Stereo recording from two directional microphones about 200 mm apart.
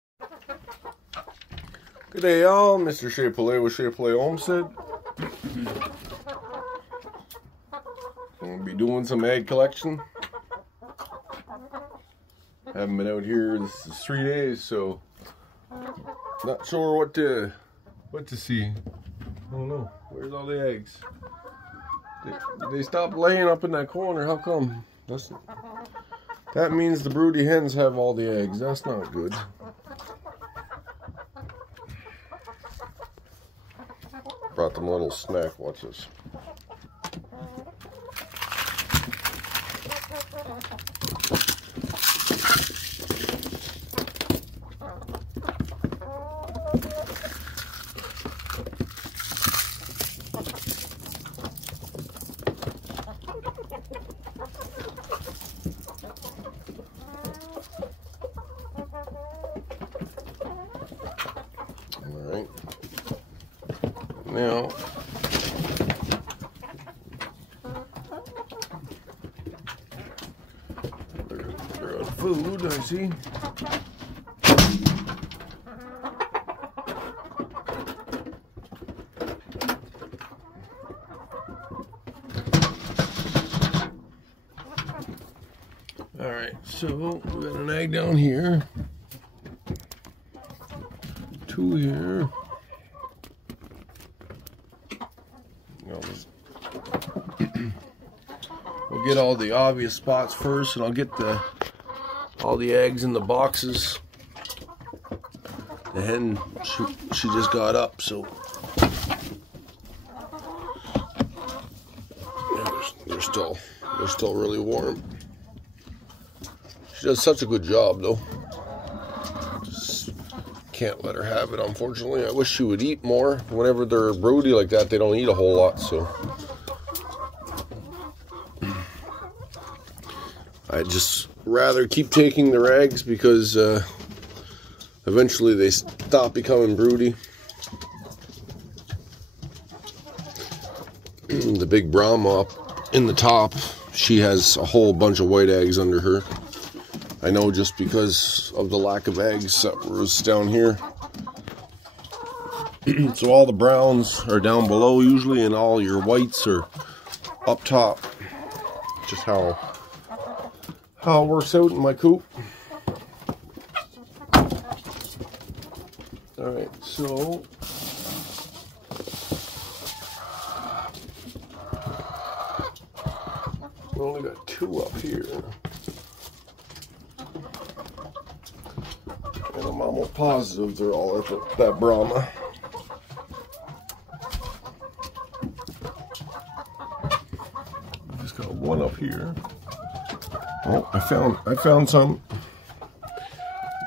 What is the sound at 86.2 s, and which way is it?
Speech, 5° left (ahead or behind).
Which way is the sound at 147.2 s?
15° right (ahead or behind).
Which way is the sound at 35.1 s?
Centre (ahead or behind).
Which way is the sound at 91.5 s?
10° right (ahead or behind).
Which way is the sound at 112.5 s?
5° right (ahead or behind).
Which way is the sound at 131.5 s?
15° right (ahead or behind).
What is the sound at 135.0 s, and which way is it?
Speech, centre (ahead or behind).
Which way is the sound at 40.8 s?
30° left (ahead or behind).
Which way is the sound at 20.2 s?
20° right (ahead or behind).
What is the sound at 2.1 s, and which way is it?
Speech, 5° left (ahead or behind).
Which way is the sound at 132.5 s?
10° left (ahead or behind).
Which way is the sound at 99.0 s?
Centre (ahead or behind).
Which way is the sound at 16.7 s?
20° right (ahead or behind).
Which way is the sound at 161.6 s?
25° left (ahead or behind).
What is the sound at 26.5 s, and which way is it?
Speech, 15° right (ahead or behind).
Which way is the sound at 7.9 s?
10° left (ahead or behind).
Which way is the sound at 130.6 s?
5° left (ahead or behind).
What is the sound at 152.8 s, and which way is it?
Speech, 45° right (ahead or behind).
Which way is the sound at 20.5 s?
40° right (ahead or behind).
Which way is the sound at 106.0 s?
10° right (ahead or behind).